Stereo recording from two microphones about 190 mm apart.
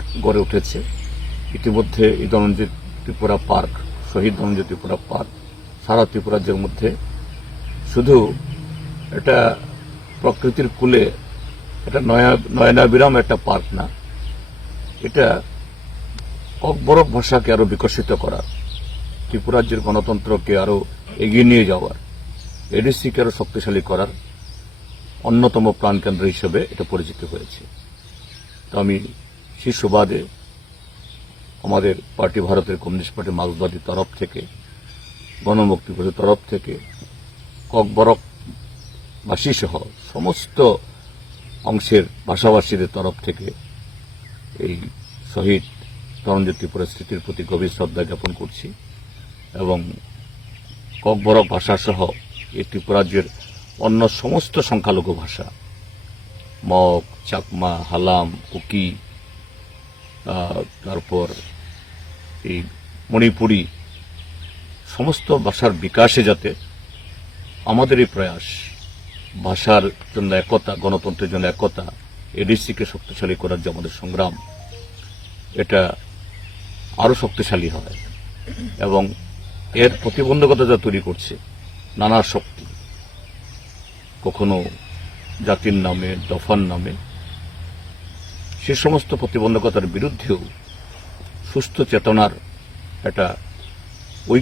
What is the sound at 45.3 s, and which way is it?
Speech, 10° right (ahead or behind).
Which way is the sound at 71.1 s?
5° right (ahead or behind).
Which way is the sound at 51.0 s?
10° right (ahead or behind).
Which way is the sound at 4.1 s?
10° right (ahead or behind).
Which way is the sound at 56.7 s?
5° right (ahead or behind).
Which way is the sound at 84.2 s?
5° right (ahead or behind).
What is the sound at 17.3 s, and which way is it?
A man's voice, 15° right (ahead or behind).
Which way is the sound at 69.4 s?
5° right (ahead or behind).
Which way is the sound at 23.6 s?
15° right (ahead or behind).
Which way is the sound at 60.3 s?
5° right (ahead or behind).